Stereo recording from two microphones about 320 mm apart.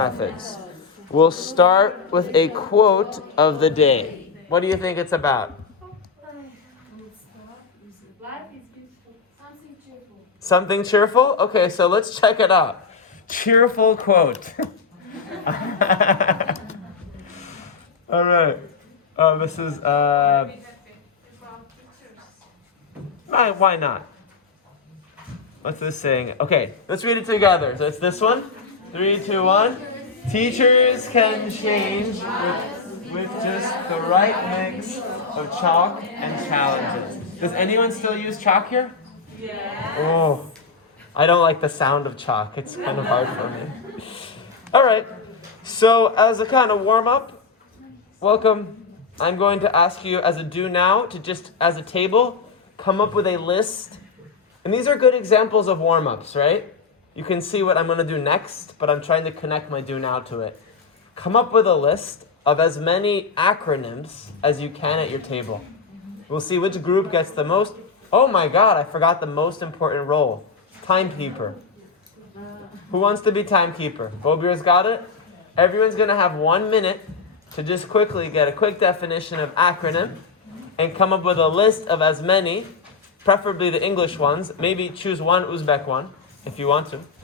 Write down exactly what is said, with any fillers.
methods. We'll start with a quote of the day. What do you think it's about? Something cheerful? Okay, so let's check it out. Cheerful quote. All right. Oh, this is, uh... why not? What's this saying? Okay, let's read it together. So it's this one. Three, two, one. Teachers can change with, with just the right mix of chalk and challenges. Does anyone still use chalk here? Yes. Oh, I don't like the sound of chalk. It's kind of hard for me. All right. So as a kind of warm-up, welcome. I'm going to ask you as a do now to just, as a table, come up with a list. And these are good examples of warm-ups, right? You can see what I'm going to do next, but I'm trying to connect my do now to it. Come up with a list of as many acronyms as you can at your table. We'll see which group gets the most. Oh my God, I forgot the most important role. Timekeeper. Who wants to be timekeeper? Bobir's got it? Everyone's going to have one minute to just quickly get a quick definition of acronym and come up with a list of as many, preferably the English ones. Maybe choose one Uzbek one if you want to.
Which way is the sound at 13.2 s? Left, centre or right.
Left.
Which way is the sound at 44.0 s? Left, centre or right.
Centre.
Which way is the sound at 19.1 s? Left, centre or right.
Left.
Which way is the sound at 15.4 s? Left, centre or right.
Left.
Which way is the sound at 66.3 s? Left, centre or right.
Centre.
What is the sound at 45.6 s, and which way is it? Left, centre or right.
Speech, centre.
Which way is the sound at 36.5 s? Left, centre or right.
Left.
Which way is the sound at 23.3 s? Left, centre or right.
Left.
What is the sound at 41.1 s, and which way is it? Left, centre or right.
Speech, centre.